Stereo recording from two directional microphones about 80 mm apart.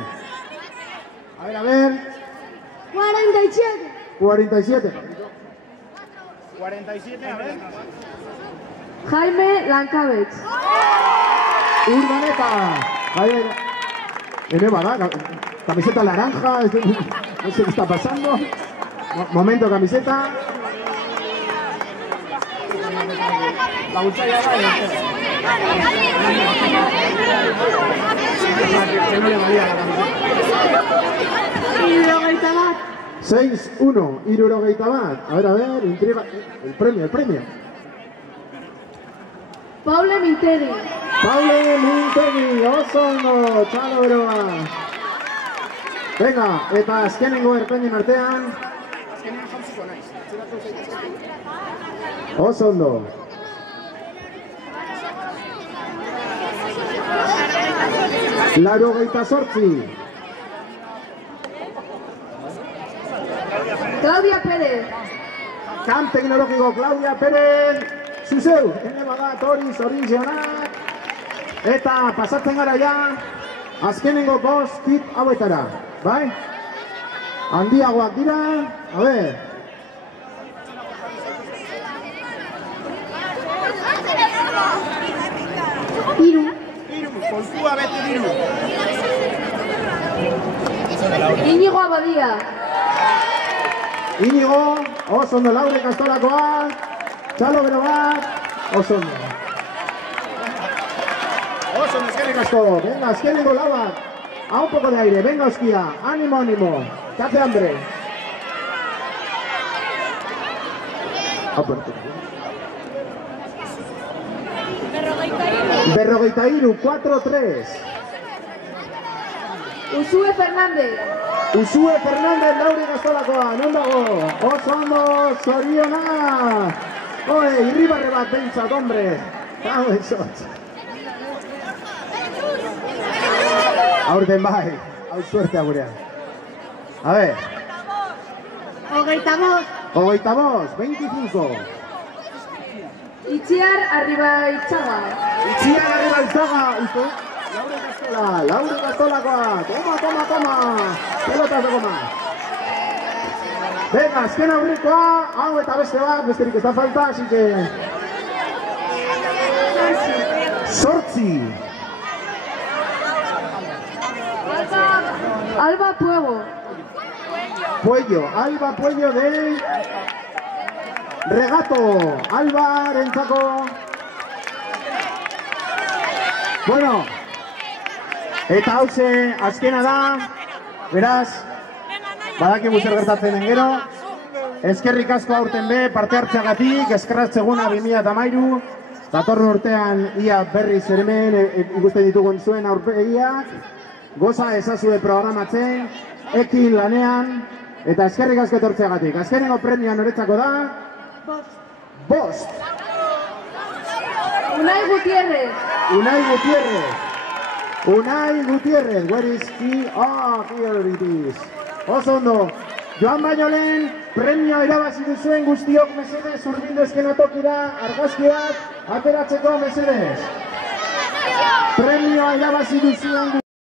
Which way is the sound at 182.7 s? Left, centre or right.
Centre.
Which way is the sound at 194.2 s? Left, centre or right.
Left.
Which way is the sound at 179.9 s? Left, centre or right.
Centre.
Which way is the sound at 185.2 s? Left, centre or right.
Centre.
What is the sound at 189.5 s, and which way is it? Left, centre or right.
Speech, left.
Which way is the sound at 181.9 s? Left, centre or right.
Centre.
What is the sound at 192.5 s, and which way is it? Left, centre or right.
Speech, left.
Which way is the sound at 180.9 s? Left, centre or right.
Left.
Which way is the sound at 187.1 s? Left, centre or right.
Left.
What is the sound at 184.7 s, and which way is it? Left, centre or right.
Speech, left.